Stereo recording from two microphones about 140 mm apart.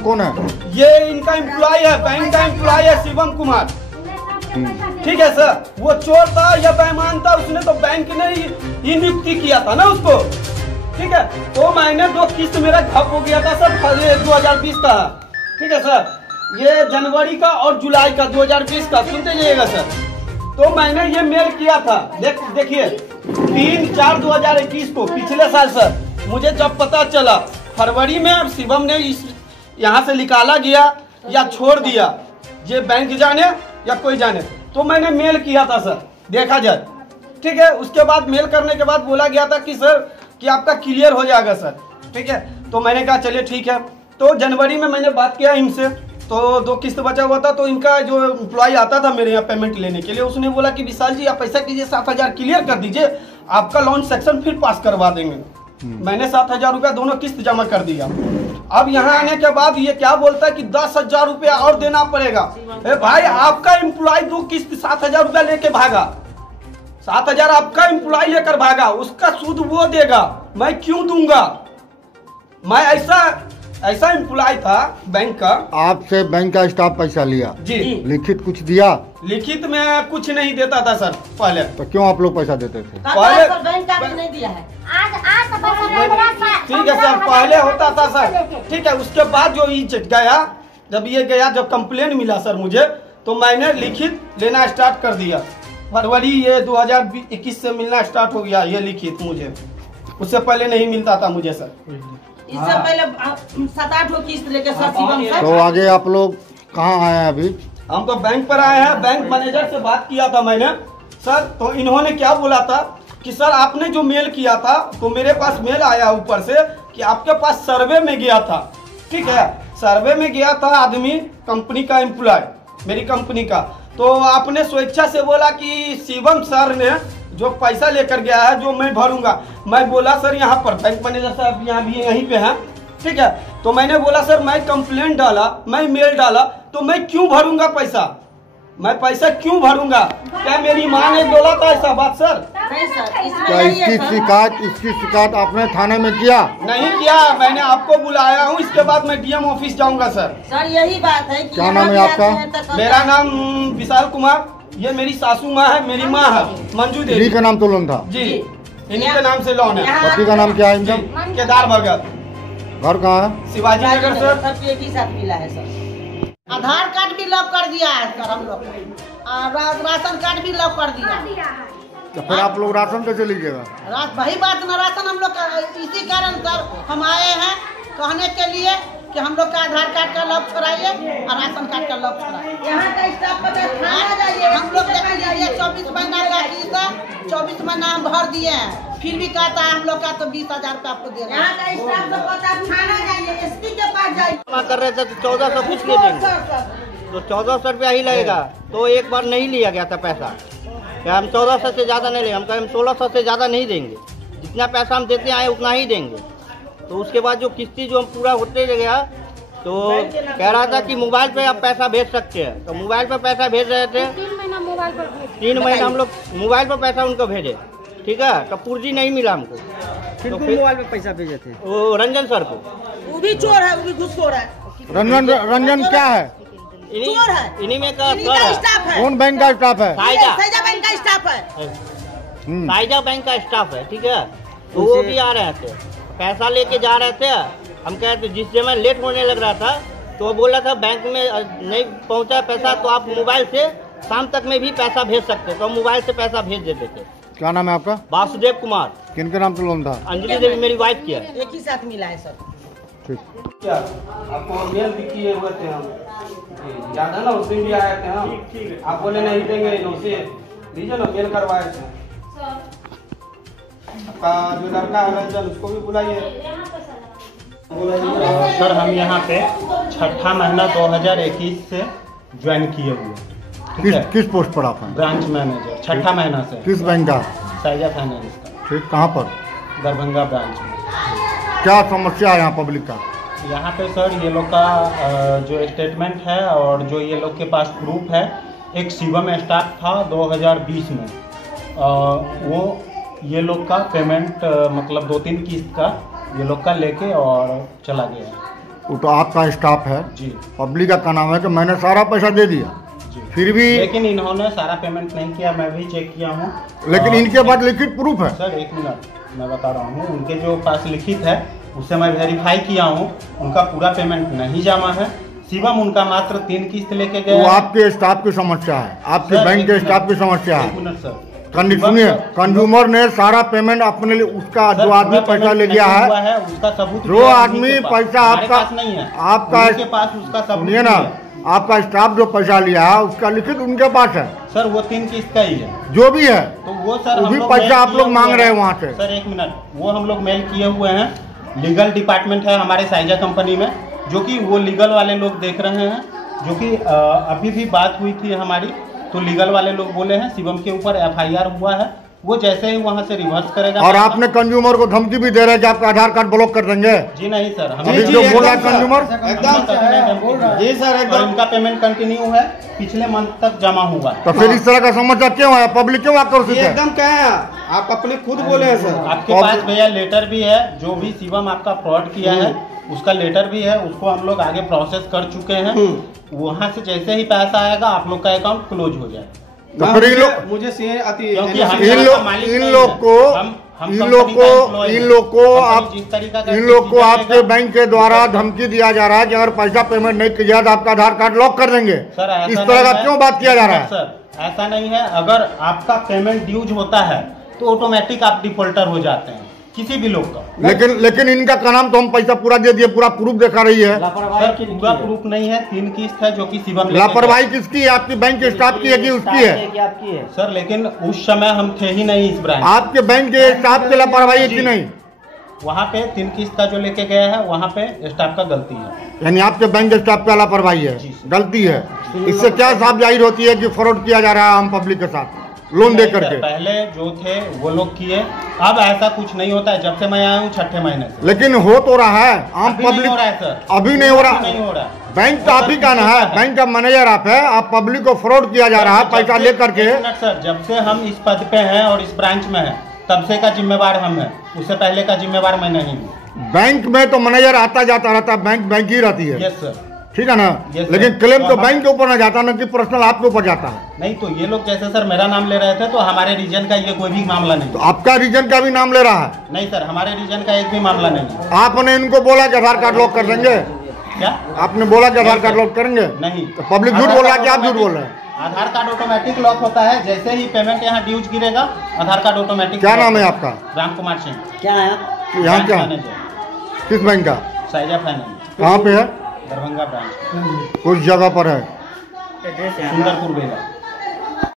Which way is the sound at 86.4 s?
20° left (ahead or behind).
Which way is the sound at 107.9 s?
Centre (ahead or behind).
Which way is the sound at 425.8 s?
Centre (ahead or behind).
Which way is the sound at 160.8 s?
5° left (ahead or behind).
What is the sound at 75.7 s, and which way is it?
Speech, 25° left (ahead or behind).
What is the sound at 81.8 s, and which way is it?
Speech, 20° left (ahead or behind).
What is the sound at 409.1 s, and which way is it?
Speech, centre (ahead or behind).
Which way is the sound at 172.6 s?
20° left (ahead or behind).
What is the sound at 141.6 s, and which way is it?
Speech, 20° left (ahead or behind).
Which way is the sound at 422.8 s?
Centre (ahead or behind).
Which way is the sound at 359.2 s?
50° left (ahead or behind).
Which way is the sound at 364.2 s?
10° left (ahead or behind).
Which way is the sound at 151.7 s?
25° left (ahead or behind).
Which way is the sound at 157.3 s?
25° left (ahead or behind).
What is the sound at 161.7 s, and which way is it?
A man's voice, 15° left (ahead or behind).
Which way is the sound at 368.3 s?
60° left (ahead or behind).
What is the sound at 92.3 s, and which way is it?
A man's voice, 10° left (ahead or behind).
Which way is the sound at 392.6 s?
Centre (ahead or behind).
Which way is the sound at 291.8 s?
Centre (ahead or behind).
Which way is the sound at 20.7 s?
Centre (ahead or behind).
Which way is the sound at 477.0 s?
20° right (ahead or behind).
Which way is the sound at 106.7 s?
20° left (ahead or behind).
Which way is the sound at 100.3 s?
15° left (ahead or behind).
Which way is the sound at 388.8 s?
5° left (ahead or behind).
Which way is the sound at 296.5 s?
Centre (ahead or behind).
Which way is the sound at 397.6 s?
5° right (ahead or behind).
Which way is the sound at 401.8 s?
Centre (ahead or behind).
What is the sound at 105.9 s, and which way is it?
A man's voice, 10° left (ahead or behind).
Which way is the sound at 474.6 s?
90° left.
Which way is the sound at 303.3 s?
15° left (ahead or behind).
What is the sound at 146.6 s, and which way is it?
A man's voice, centre (ahead or behind).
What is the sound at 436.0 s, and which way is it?
A man's voice, centre (ahead or behind).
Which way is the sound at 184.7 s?
Centre (ahead or behind).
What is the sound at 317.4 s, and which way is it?
A man's voice, 15° left (ahead or behind).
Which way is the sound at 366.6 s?
55° left (ahead or behind).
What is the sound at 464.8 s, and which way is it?
Speech, centre (ahead or behind).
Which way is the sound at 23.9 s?
20° left (ahead or behind).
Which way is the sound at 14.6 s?
15° left (ahead or behind).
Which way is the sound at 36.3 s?
15° left (ahead or behind).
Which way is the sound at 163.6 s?
10° left (ahead or behind).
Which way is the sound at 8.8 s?
15° left (ahead or behind).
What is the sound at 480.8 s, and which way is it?
Speech, 5° left (ahead or behind).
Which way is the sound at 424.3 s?
Centre (ahead or behind).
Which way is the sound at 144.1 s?
25° left (ahead or behind).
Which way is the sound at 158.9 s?
5° left (ahead or behind).